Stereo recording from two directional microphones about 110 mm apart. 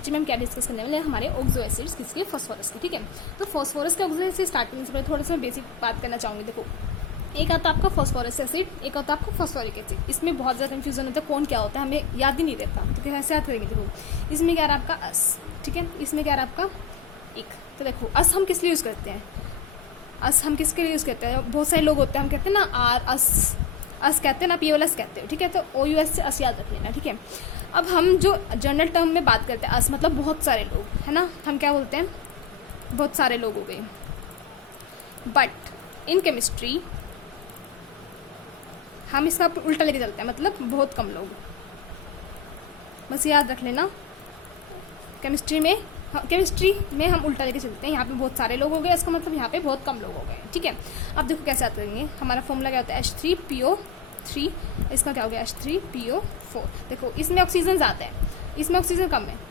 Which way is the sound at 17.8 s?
70° left (ahead or behind).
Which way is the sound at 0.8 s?
55° left (ahead or behind).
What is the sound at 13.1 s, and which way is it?
A woman's voice, 90° left.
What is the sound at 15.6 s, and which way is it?
A woman's voice, 85° left.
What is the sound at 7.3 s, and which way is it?
A woman's voice, 65° left (ahead or behind).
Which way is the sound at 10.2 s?
60° left (ahead or behind).